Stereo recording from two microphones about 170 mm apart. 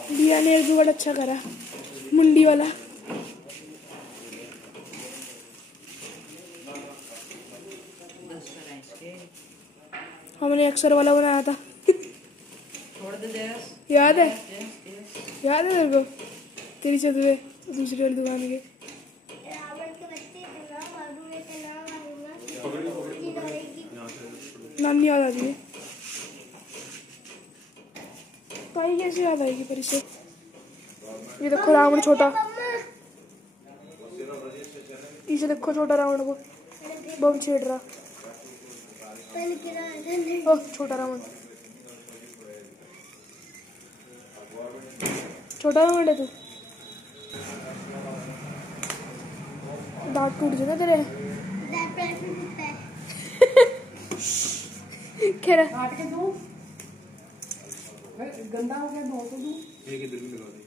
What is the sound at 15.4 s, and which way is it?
Speech, 35° left (ahead or behind).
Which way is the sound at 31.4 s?
25° left (ahead or behind).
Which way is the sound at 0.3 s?
40° left (ahead or behind).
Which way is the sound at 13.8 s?
50° left (ahead or behind).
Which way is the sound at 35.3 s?
20° left (ahead or behind).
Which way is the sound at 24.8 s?
45° left (ahead or behind).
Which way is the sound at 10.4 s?
35° left (ahead or behind).